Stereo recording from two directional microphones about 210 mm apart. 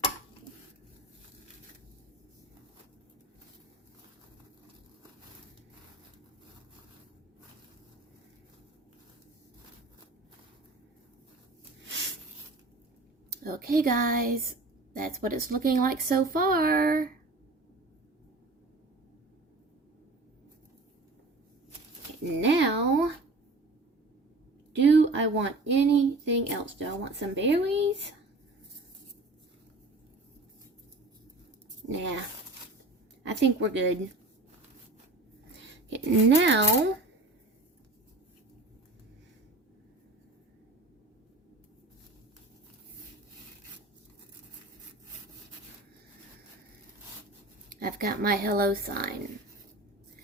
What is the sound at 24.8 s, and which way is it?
Speech, 55° right (ahead or behind).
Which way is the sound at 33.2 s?
60° right (ahead or behind).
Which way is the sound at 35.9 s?
55° right (ahead or behind).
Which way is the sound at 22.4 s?
55° right (ahead or behind).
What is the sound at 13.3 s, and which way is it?
Speech, 45° right (ahead or behind).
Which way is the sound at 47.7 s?
45° right (ahead or behind).